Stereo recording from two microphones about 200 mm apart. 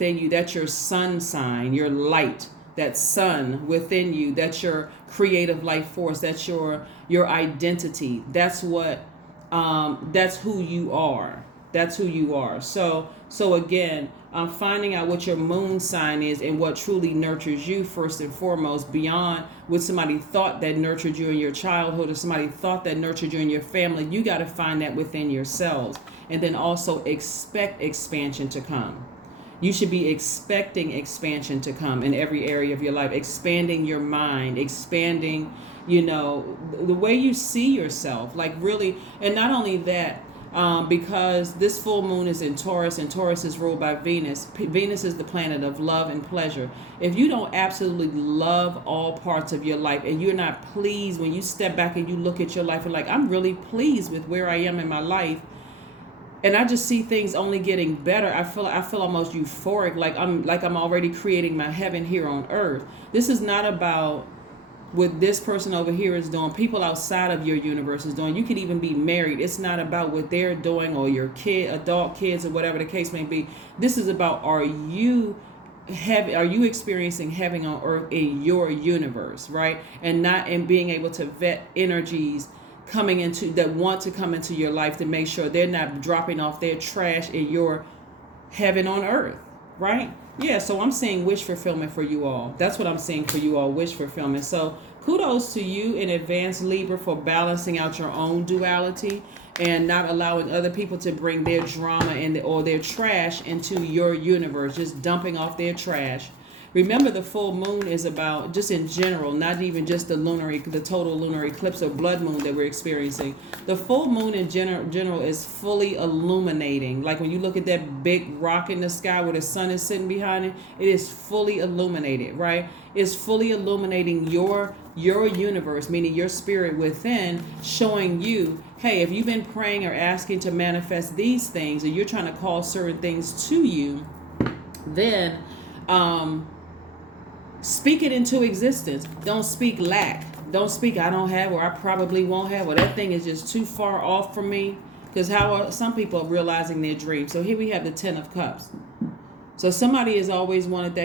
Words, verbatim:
within you. That's your sun sign, your light, that sun within you. That's your creative life force. That's your your identity. That's what um, that's who you are. That's who you are. So so again, um, finding out what your moon sign is and what truly nurtures you first and foremost, beyond what somebody thought that nurtured you in your childhood or somebody thought that nurtured you in your family. You got to find that within yourselves, and then also expect expansion to come. You should be expecting expansion to come in every area of your life, expanding your mind, expanding, you know, the way you see yourself, like really. And not only that, um, because this full moon is in Taurus, and Taurus is ruled by Venus. P- Venus is the planet of love and pleasure. If you don't absolutely love all parts of your life, and you're not pleased when you step back and you look at your life and like, I'm really pleased with where I am in my life, and I just see things only getting better. I feel I feel almost euphoric, like I'm like I'm already creating my heaven here on earth. This is not about what this person over here is doing, people outside of your universe is doing. You could even be married. It's not about what they're doing or your kid, adult kids, or whatever the case may be. This is about, are you have are you experiencing heaven on earth in your universe, right? And not in being able to vet energies coming into that want to come into your life to make sure they're not dropping off their trash in your heaven on earth, right? Yeah, so I'm seeing wish fulfillment for you all. That's what I'm seeing for you all, wish fulfillment. So kudos to you in advance, Libra, for balancing out your own duality and not allowing other people to bring their drama and the, or their trash into your universe, just dumping off their trash. Remember, the full moon is about, just in general, not even just the lunar, the total lunar eclipse or blood moon that we're experiencing. The full moon in general, general is fully illuminating. Like when you look at that big rock in the sky where the sun is sitting behind it, it is fully illuminated, right? It's fully illuminating your your universe, meaning your spirit within, showing you, hey, if you've been praying or asking to manifest these things, or you're trying to call certain things to you, then um speak it into existence. Don't speak lack. Don't speak I don't have, or I probably won't have, or that thing is just too far off from me. Because how are some people are realizing their dreams. So here we have the Ten of Cups. So somebody has always wanted that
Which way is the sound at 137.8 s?
35° right (ahead or behind).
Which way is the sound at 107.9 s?
35° right (ahead or behind).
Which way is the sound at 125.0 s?
35° right (ahead or behind).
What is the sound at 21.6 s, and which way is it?
Speech, 35° right (ahead or behind).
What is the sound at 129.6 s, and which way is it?
Speech, 35° right (ahead or behind).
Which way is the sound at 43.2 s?
35° right (ahead or behind).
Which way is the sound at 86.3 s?
35° right (ahead or behind).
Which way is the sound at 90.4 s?
35° right (ahead or behind).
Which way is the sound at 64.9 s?
35° right (ahead or behind).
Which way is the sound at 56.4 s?
35° right (ahead or behind).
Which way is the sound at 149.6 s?
35° right (ahead or behind).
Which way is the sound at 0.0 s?
35° right (ahead or behind).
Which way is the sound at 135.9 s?
35° right (ahead or behind).